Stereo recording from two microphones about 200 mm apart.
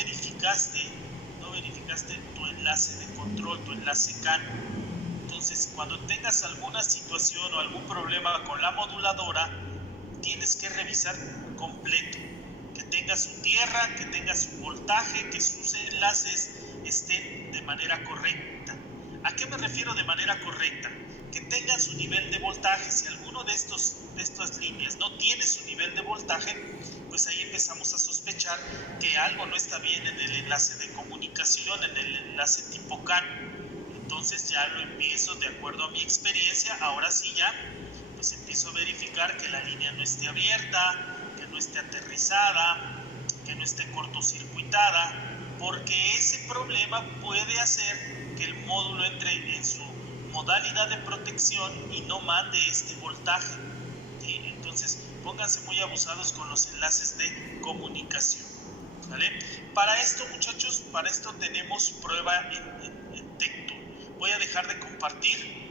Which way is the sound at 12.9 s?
10° right (ahead or behind).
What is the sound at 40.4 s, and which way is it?
A man's voice, 15° right (ahead or behind).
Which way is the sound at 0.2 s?
10° right (ahead or behind).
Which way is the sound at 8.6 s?
10° right (ahead or behind).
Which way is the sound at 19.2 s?
15° right (ahead or behind).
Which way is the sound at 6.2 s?
15° right (ahead or behind).